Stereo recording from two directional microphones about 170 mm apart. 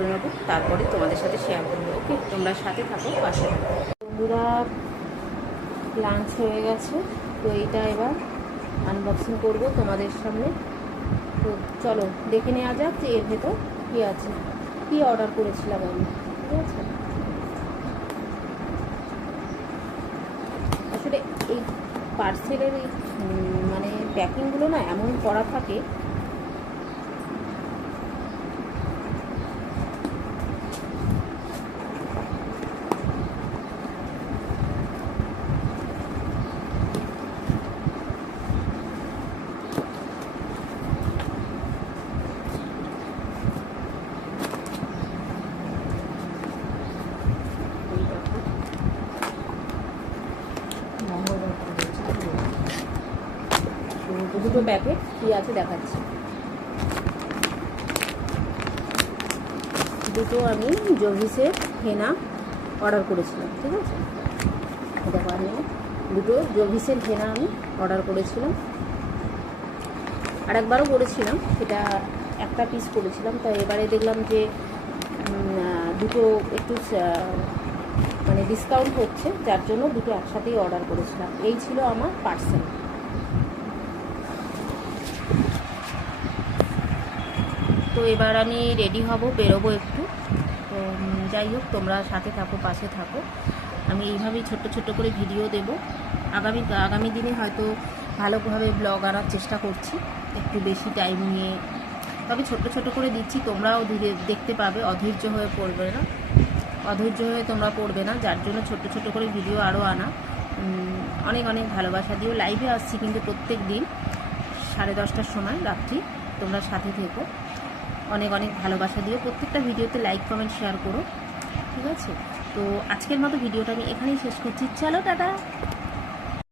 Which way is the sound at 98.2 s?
15° right (ahead or behind).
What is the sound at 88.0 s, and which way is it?
Speech, 10° right (ahead or behind).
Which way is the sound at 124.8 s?
5° right (ahead or behind).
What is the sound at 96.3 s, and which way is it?
Speech, 5° right (ahead or behind).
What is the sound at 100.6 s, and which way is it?
Speech, 15° right (ahead or behind).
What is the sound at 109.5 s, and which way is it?
Speech, 15° right (ahead or behind).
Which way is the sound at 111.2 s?
15° right (ahead or behind).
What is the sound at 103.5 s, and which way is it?
Speech, 15° right (ahead or behind).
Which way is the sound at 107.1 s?
20° right (ahead or behind).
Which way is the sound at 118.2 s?
15° right (ahead or behind).